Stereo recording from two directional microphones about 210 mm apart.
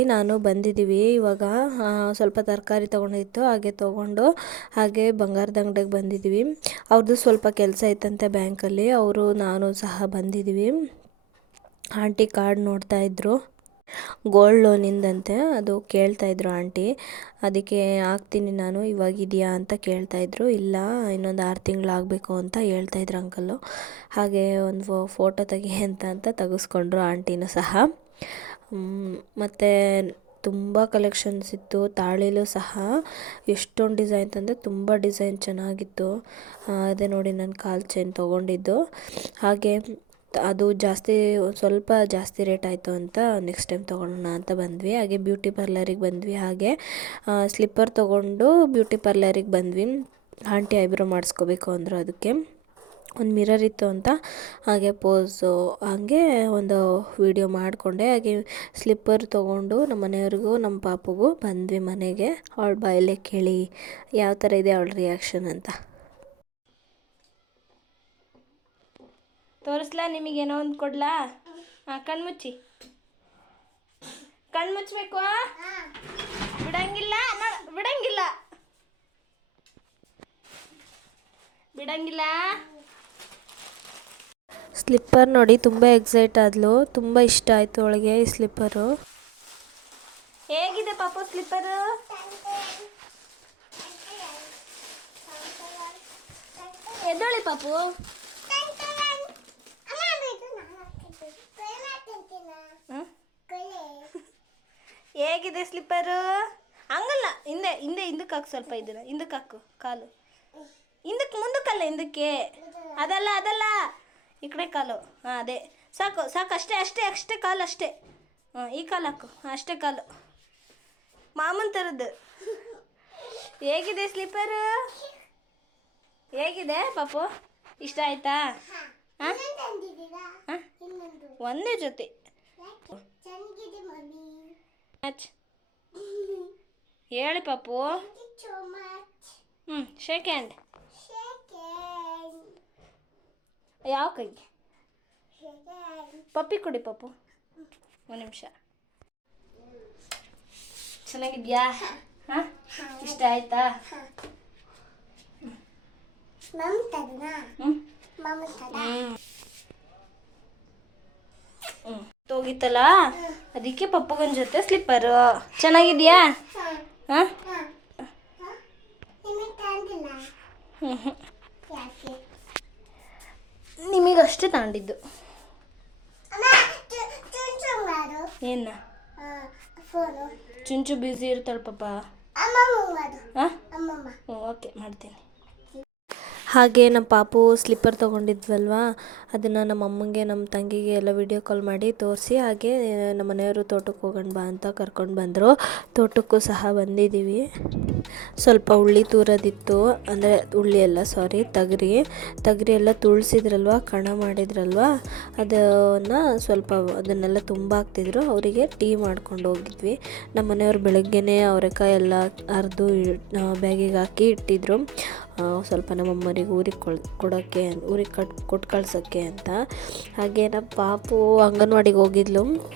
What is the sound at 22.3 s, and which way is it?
Speech, 45° right (ahead or behind).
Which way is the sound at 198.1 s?
45° right (ahead or behind).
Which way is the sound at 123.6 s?
5° left (ahead or behind).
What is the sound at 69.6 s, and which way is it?
A woman's voice, 10° left (ahead or behind).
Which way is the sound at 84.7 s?
40° right (ahead or behind).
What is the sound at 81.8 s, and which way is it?
A woman's voice, 5° right (ahead or behind).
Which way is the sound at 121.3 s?
Centre (ahead or behind).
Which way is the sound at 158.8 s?
5° right (ahead or behind).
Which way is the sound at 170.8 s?
Centre (ahead or behind).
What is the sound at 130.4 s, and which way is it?
A woman's voice, 5° left (ahead or behind).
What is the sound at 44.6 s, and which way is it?
A woman's voice, 40° right (ahead or behind).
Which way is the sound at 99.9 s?
5° left (ahead or behind).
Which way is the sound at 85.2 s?
50° right (ahead or behind).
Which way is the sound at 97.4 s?
20° right (ahead or behind).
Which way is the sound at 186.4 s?
50° right (ahead or behind).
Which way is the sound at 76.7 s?
Centre (ahead or behind).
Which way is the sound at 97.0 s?
5° right (ahead or behind).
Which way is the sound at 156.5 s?
Centre (ahead or behind).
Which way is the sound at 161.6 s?
5° left (ahead or behind).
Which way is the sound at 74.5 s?
15° left (ahead or behind).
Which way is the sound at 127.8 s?
5° left (ahead or behind).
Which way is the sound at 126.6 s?
5° right (ahead or behind).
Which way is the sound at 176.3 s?
10° left (ahead or behind).